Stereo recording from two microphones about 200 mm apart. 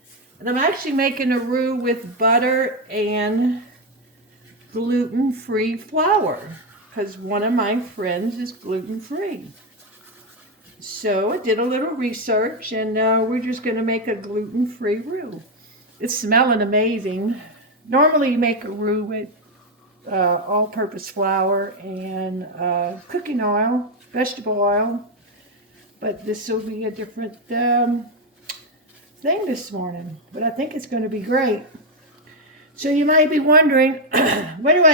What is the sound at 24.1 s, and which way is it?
Speech, 40° right (ahead or behind).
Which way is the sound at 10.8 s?
45° right (ahead or behind).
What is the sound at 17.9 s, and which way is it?
Speech, 45° right (ahead or behind).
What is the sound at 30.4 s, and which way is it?
Speech, 45° right (ahead or behind).